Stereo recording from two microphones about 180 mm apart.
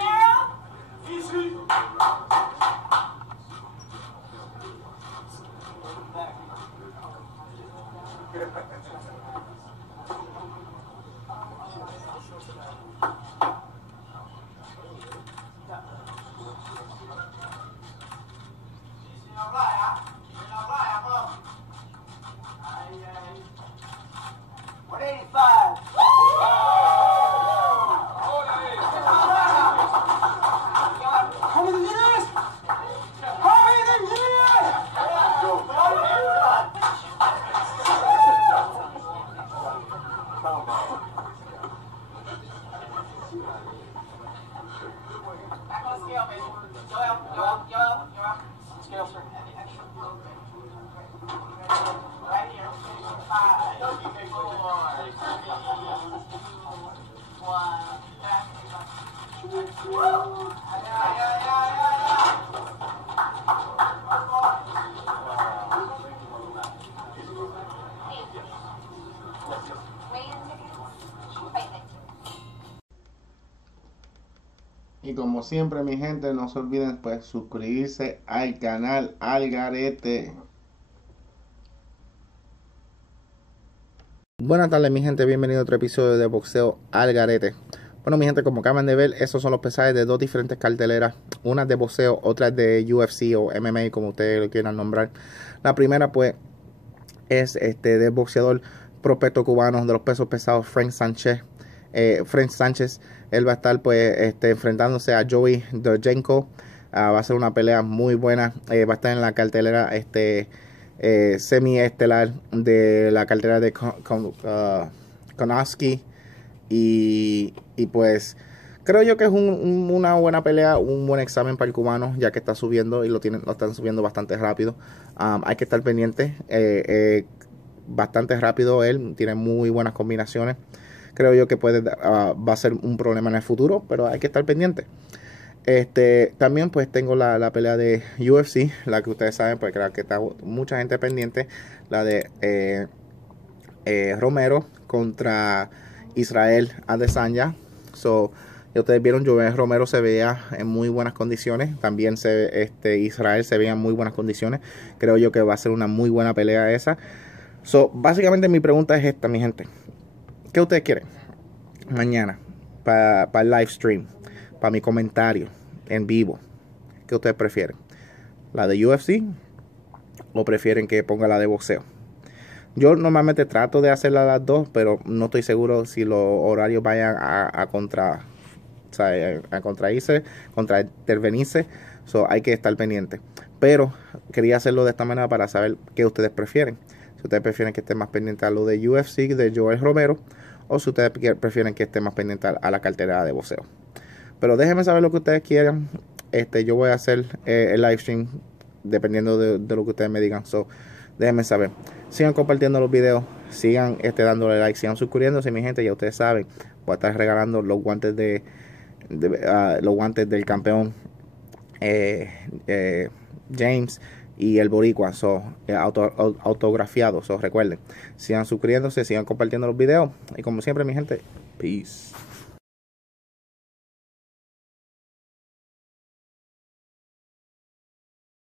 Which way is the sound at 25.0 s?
35° left (ahead or behind).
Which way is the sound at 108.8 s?
Centre (ahead or behind).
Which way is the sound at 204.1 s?
75° left (ahead or behind).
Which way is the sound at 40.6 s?
35° left (ahead or behind).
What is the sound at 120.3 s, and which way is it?
Speech, 5° left (ahead or behind).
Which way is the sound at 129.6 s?
Centre (ahead or behind).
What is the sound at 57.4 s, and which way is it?
Music, 35° left (ahead or behind).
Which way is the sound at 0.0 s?
35° left (ahead or behind).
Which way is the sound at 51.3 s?
35° left (ahead or behind).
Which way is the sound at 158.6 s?
70° left (ahead or behind).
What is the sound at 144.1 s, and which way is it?
Speech, 65° left (ahead or behind).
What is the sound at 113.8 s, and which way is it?
Speech, centre (ahead or behind).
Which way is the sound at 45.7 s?
35° left (ahead or behind).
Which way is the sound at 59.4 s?
35° left (ahead or behind).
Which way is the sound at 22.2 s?
35° left (ahead or behind).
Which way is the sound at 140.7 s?
60° left (ahead or behind).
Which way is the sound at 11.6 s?
35° left (ahead or behind).